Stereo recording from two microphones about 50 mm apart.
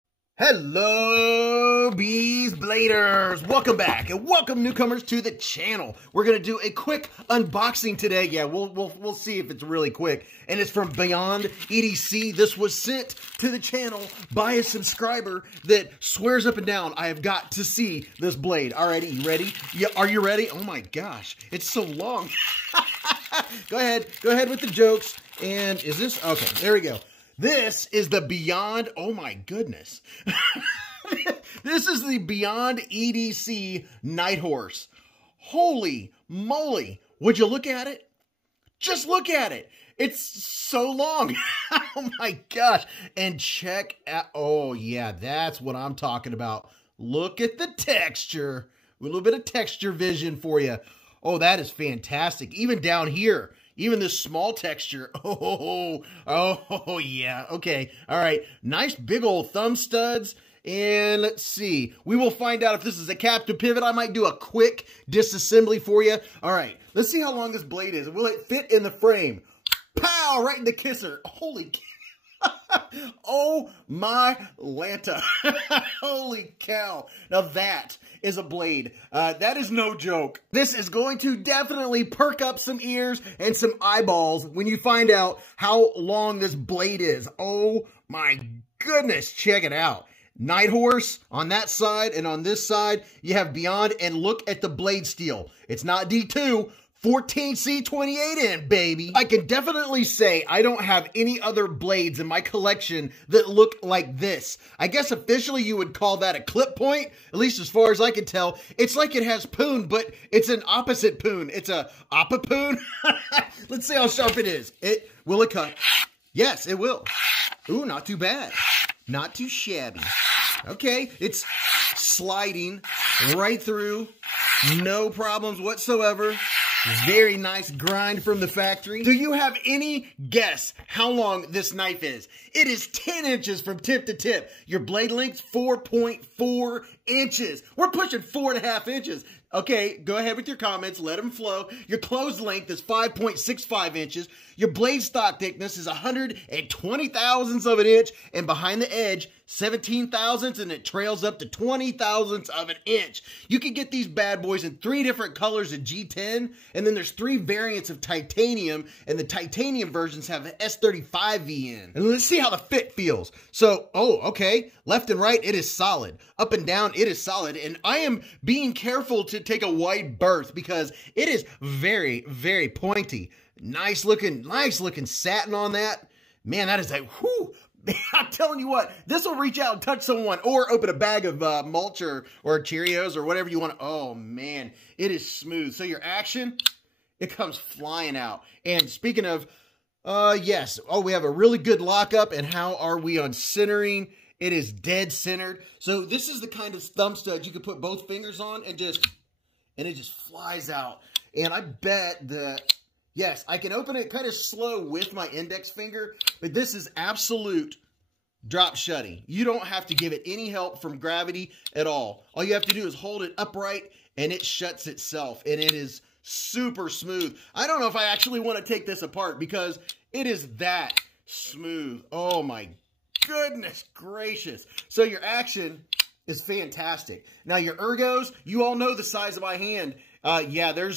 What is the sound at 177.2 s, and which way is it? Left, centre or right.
Cough, right.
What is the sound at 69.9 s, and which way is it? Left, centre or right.
Speech, right.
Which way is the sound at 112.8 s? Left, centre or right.
Left.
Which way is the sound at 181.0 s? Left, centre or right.
Left.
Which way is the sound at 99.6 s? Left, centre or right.
Left.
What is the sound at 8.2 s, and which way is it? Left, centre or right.
Speech, left.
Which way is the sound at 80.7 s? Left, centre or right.
Left.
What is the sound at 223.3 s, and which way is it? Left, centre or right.
Speech, right.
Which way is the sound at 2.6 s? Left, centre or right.
Left.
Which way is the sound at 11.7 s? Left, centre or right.
Centre.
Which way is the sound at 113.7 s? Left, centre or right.
Left.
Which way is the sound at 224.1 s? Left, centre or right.
Right.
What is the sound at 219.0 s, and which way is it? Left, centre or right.
Speech, right.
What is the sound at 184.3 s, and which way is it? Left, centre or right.
Speech, right.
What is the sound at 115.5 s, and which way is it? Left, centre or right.
Rub, left.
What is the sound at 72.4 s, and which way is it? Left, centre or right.
Laughter, right.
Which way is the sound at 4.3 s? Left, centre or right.
Left.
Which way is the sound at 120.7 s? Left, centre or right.
Left.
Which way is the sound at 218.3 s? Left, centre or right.
Right.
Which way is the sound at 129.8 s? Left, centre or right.
Centre.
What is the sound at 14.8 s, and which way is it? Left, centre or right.
Speech, left.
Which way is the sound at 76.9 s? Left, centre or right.
Right.